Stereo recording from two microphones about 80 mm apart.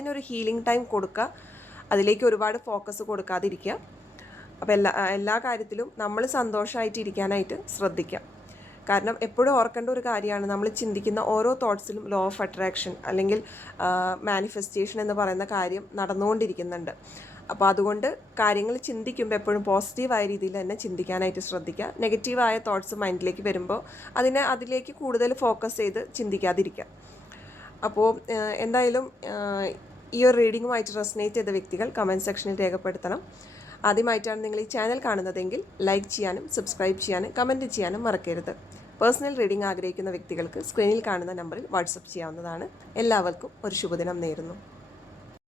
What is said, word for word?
അതിനൊരു healing time കൊടുക്കുക, അതിലേക്ക് ഒരുപാട് ഫോക്കസ് കൊടുക്കാതിരിക്കുക. അപ്പോൾ എല്ലാ എല്ലാ കാര്യത്തിലും നമ്മൾ സന്തോഷമായിട്ടിരിക്കാനായിട്ട് ശ്രദ്ധിക്കാം. കാരണം എപ്പോഴും ഓർക്കേണ്ട ഒരു കാര്യമാണ്, നമ്മൾ ചിന്തിക്കുന്ന ഓരോ തോട്ട്സിലും ലോ ഓഫ് അട്രാക്ഷൻ അല്ലെങ്കിൽ മാനിഫെസ്റ്റേഷൻ എന്ന് പറയുന്ന കാര്യം നടന്നുകൊണ്ടിരിക്കുന്നുണ്ട്. അപ്പോൾ അതുകൊണ്ട് കാര്യങ്ങൾ ചിന്തിക്കുമ്പോൾ എപ്പോഴും പോസിറ്റീവായ രീതിയിൽ തന്നെ ചിന്തിക്കാനായിട്ട് ശ്രദ്ധിക്കുക. നെഗറ്റീവായ തോട്ട്സ് മൈൻഡിലേക്ക് വരുമ്പോൾ അതിനെ അതിലേക്ക് കൂടുതൽ ഫോക്കസ് ചെയ്ത് ചിന്തിക്കാതിരിക്കുക. അപ്പോൾ എന്തായാലും ഈ ഒരു റീഡിങ്ങുമായിട്ട് റെസനേറ്റ് ചെയ്ത വ്യക്തികൾ കമൻറ്റ് സെക്ഷനിൽ രേഖപ്പെടുത്തണം. ആദ്യമായിട്ടാണ് നിങ്ങൾ ഈ ചാനൽ കാണുന്നതെങ്കിൽ ലൈക്ക് ചെയ്യാനും സബ്സ്ക്രൈബ് ചെയ്യാനും കമൻറ്റ് ചെയ്യാനും മറക്കരുത്. പേഴ്സണൽ റീഡിംഗ് ആഗ്രഹിക്കുന്ന വ്യക്തികൾക്ക് സ്ക്രീനിൽ കാണുന്ന നമ്പറിൽ വാട്സപ്പ് ചെയ്യാവുന്നതാണ്. എല്ലാവർക്കും ഒരു ശുഭദിനം നേരുന്നു.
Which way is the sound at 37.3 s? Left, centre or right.
Left.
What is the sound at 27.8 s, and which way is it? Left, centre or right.
Speech, left.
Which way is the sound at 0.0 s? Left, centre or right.
Centre.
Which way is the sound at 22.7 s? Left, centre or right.
Left.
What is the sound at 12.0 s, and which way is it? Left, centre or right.
A woman's voice, centre.